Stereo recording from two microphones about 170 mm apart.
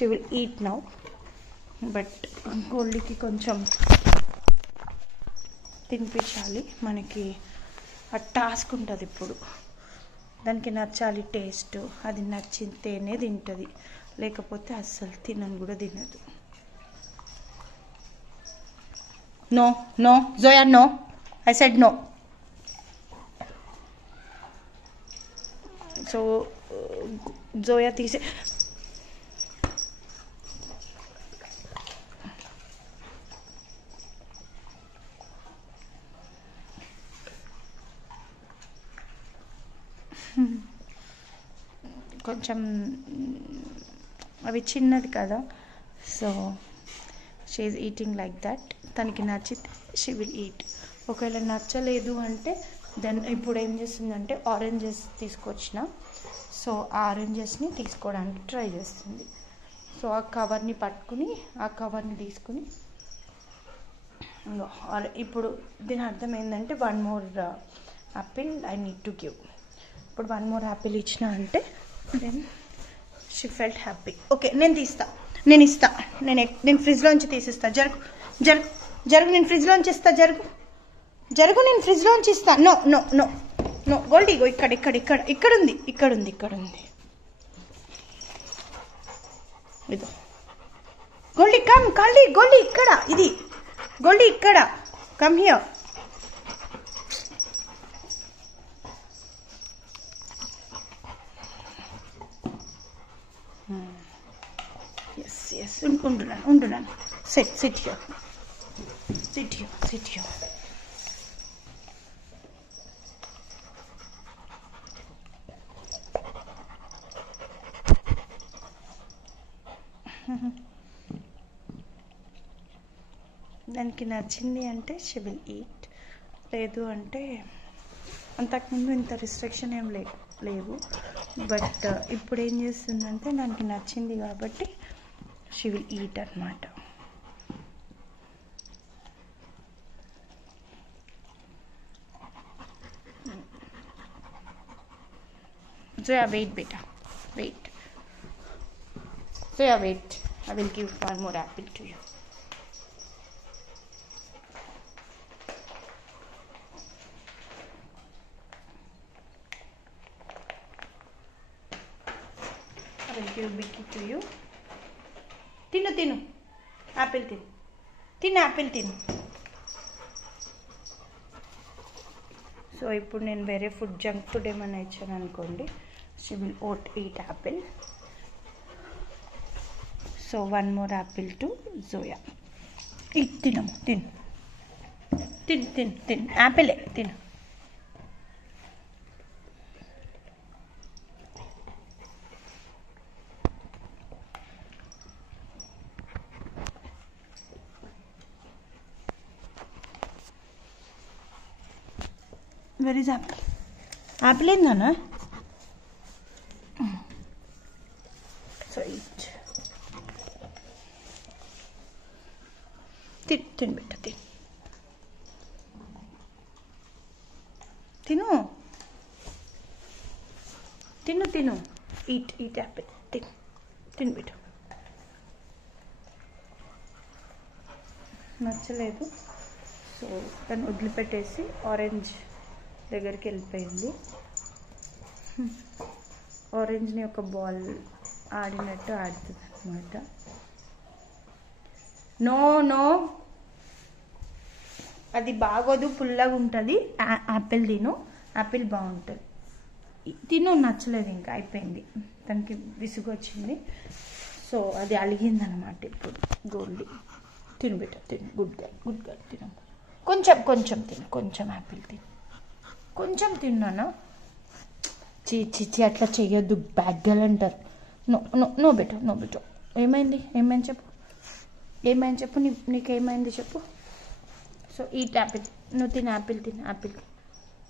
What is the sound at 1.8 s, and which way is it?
Speech, 5° left (ahead or behind).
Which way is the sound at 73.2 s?
10° right (ahead or behind).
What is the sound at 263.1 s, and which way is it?
Speech, 10° right (ahead or behind).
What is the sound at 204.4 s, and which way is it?
Speech, 30° left (ahead or behind).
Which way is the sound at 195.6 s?
35° left (ahead or behind).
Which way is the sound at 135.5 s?
10° right (ahead or behind).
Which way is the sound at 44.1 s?
Centre (ahead or behind).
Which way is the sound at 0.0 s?
15° right (ahead or behind).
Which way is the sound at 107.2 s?
15° right (ahead or behind).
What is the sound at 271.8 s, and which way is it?
A woman's voice, 20° right (ahead or behind).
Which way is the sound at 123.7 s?
5° right (ahead or behind).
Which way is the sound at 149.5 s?
5° left (ahead or behind).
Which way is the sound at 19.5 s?
35° right (ahead or behind).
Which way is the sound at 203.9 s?
50° left (ahead or behind).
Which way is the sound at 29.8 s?
10° right (ahead or behind).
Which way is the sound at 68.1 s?
5° right (ahead or behind).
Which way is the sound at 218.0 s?
Centre (ahead or behind).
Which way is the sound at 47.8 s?
5° right (ahead or behind).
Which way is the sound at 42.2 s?
Centre (ahead or behind).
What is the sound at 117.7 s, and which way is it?
Pant, 50° right (ahead or behind).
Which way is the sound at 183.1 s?
20° right (ahead or behind).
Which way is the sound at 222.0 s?
15° right (ahead or behind).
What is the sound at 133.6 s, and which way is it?
A woman's voice, centre (ahead or behind).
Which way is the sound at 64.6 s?
5° right (ahead or behind).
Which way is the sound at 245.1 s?
5° right (ahead or behind).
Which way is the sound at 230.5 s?
15° right (ahead or behind).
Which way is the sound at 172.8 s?
10° right (ahead or behind).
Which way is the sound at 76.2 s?
10° right (ahead or behind).